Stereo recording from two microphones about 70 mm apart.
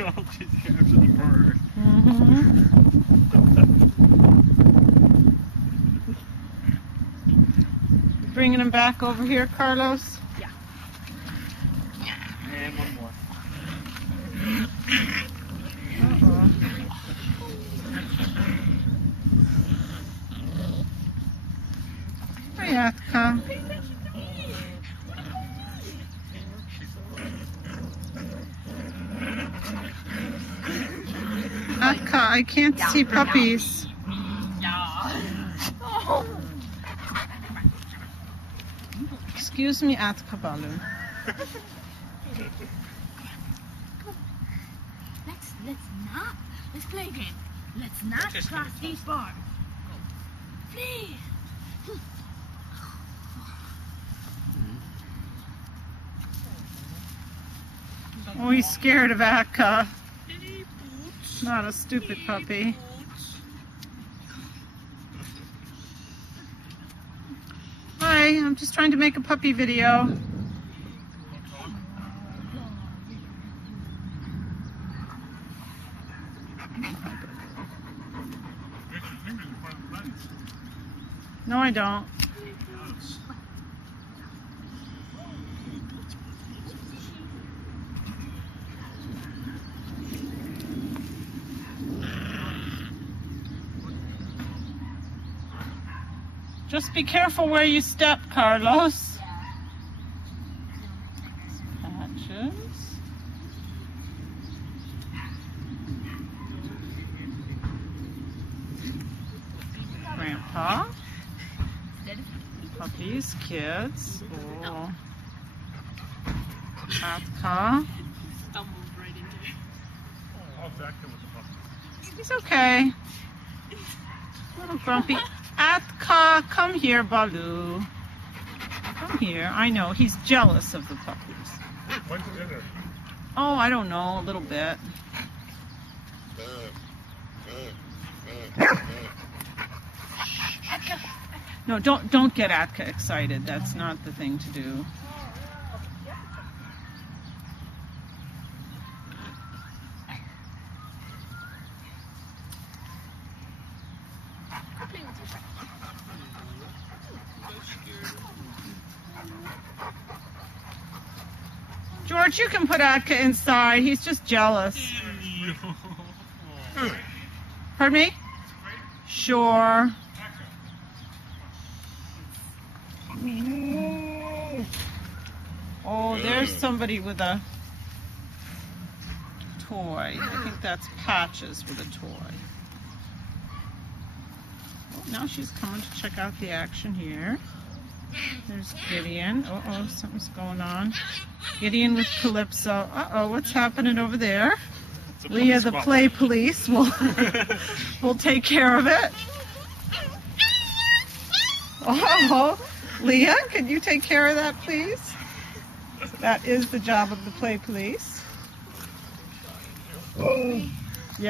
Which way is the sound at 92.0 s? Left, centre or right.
Centre.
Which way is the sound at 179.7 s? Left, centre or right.
Centre.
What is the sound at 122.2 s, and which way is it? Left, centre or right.
Speech, centre.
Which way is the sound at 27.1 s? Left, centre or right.
Centre.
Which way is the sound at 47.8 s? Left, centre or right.
Centre.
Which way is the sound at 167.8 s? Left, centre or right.
Centre.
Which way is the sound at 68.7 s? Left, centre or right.
Centre.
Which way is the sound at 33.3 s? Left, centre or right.
Centre.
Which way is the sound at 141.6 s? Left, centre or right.
Centre.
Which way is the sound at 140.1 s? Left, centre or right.
Right.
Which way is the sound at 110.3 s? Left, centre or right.
Centre.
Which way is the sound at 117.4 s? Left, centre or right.
Centre.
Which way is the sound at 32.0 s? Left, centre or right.
Centre.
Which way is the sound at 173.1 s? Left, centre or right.
Centre.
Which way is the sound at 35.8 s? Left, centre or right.
Centre.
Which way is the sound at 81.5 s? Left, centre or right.
Right.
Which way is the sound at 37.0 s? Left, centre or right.
Left.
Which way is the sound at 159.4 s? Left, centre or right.
Right.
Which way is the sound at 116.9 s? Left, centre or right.
Centre.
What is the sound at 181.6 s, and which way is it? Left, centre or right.
Speech, right.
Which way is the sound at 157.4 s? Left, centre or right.
Right.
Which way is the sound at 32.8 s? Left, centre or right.
Centre.